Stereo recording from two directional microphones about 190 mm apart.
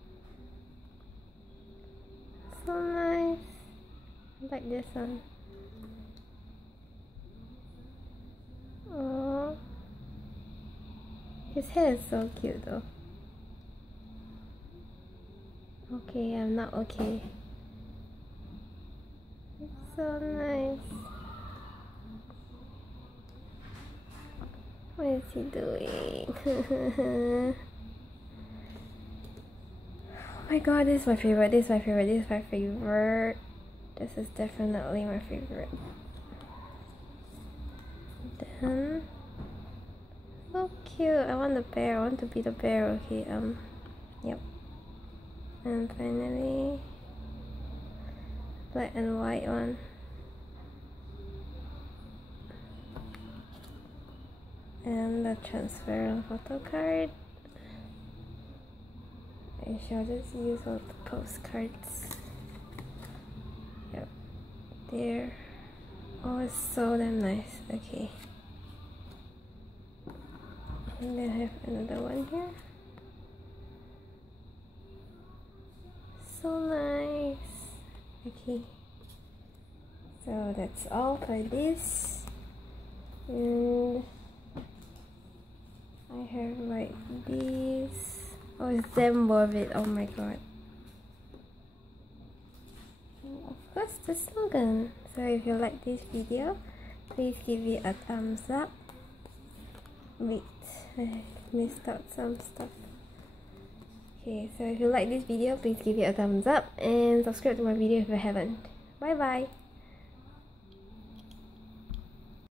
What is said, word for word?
So nice. I like this one. Aww. His hair is so cute though. Okay, I'm not okay. It's so nice. What is he doing? Oh my god, this is my favorite, this is my favorite, this is my favorite. This is definitely my favorite. Then, so cute. I want the bear, I want to be the bear. Okay, um, yep. And finally, black and white one. And the transparent photo card. I shall just use all the postcards. Yep, there. Oh, it's so damn nice. Okay. And then I have another one here. So nice. Okay. So that's all for this. And I have like these. Oh, it's damn worth it. Oh my god. And of course, the slogan. So if you like this video, please give it a thumbs up. Wait, I missed out some stuff. Okay, so if you like this video, please give it a thumbs up and subscribe to my video if you haven't. Bye bye.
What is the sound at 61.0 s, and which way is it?
A woman's voice, centre (ahead or behind).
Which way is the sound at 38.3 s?
Centre (ahead or behind).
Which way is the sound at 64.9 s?
Centre (ahead or behind).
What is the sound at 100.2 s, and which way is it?
A woman's voice, 15° left (ahead or behind).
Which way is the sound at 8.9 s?
5° left (ahead or behind).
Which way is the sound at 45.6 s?
5° left (ahead or behind).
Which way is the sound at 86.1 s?
5° left (ahead or behind).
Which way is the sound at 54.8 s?
10° left (ahead or behind).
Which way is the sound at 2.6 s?
Centre (ahead or behind).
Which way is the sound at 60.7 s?
25° left (ahead or behind).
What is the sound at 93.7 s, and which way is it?
A woman's voice, 10° left (ahead or behind).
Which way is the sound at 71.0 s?
15° left (ahead or behind).